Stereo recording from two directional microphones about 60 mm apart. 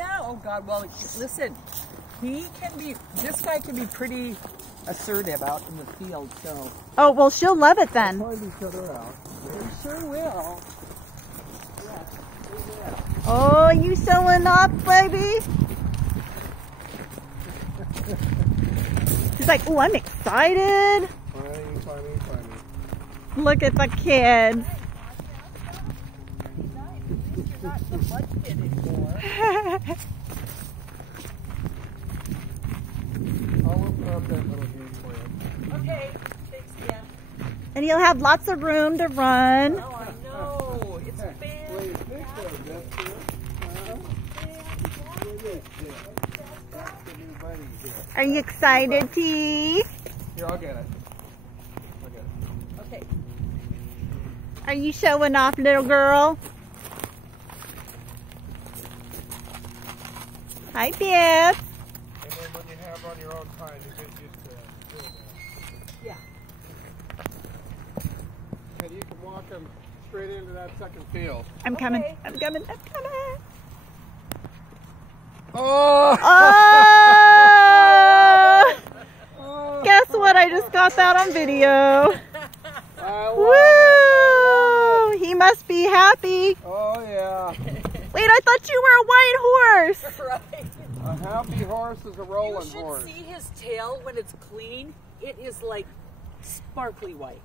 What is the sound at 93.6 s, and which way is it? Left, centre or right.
Speech, left.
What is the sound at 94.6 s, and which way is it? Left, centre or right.
Speech, left.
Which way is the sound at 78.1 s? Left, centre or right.
Centre.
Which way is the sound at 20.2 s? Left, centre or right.
Centre.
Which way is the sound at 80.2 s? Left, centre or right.
Centre.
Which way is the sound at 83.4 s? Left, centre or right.
Centre.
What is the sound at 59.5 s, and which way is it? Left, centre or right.
Horse, right.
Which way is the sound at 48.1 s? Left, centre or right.
Left.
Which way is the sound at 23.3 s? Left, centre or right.
Left.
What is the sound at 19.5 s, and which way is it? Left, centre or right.
Speech, left.